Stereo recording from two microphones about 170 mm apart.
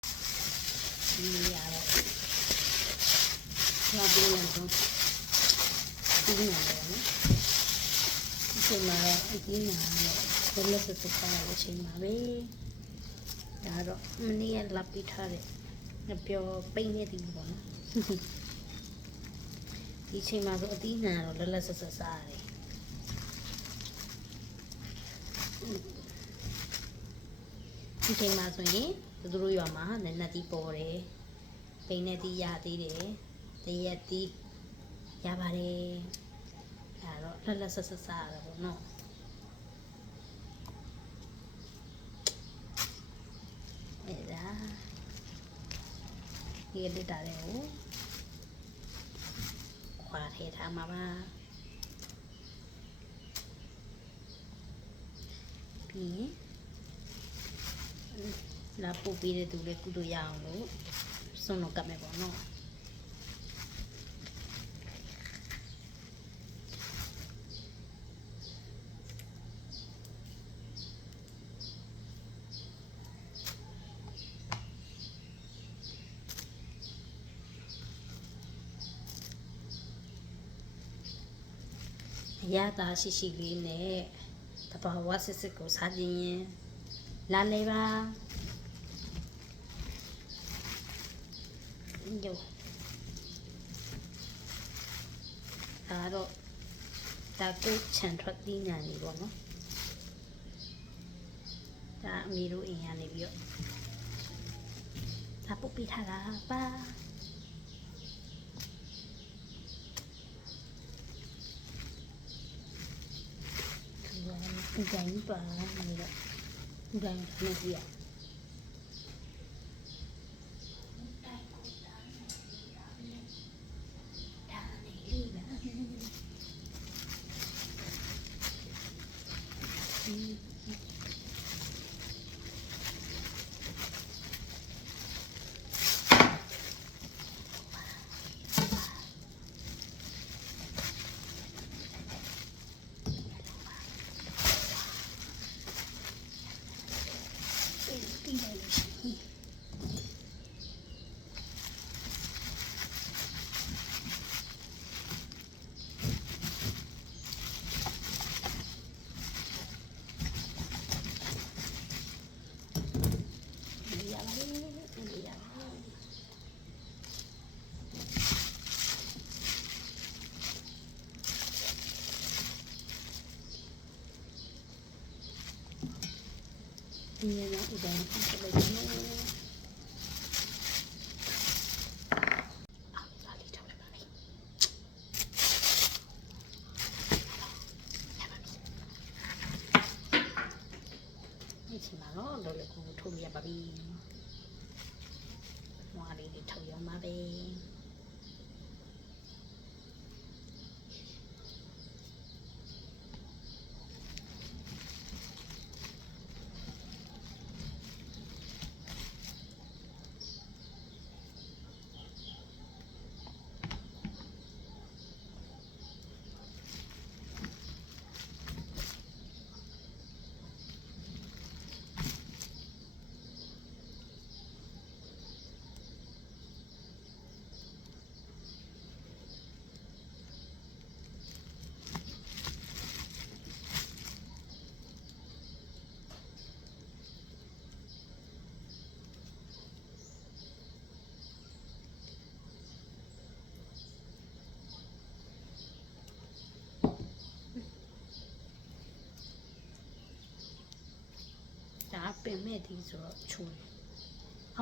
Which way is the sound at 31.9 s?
25° right (ahead or behind).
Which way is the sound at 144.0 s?
20° left (ahead or behind).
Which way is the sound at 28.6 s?
20° right (ahead or behind).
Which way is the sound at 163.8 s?
25° left (ahead or behind).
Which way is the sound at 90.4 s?
20° left (ahead or behind).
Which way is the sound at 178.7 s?
20° left (ahead or behind).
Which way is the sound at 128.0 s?
20° left (ahead or behind).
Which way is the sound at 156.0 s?
20° left (ahead or behind).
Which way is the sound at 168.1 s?
20° left (ahead or behind).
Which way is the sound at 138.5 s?
20° left (ahead or behind).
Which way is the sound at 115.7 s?
15° left (ahead or behind).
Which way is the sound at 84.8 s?
25° right (ahead or behind).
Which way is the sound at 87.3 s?
25° right (ahead or behind).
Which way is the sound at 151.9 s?
25° left (ahead or behind).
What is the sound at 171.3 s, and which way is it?
Crushing, 20° left (ahead or behind).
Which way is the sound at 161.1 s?
20° left (ahead or behind).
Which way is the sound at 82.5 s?
25° right (ahead or behind).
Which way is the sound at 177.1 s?
20° left (ahead or behind).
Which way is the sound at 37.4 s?
25° right (ahead or behind).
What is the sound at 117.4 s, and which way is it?
Speech, 20° left (ahead or behind).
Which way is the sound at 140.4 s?
20° left (ahead or behind).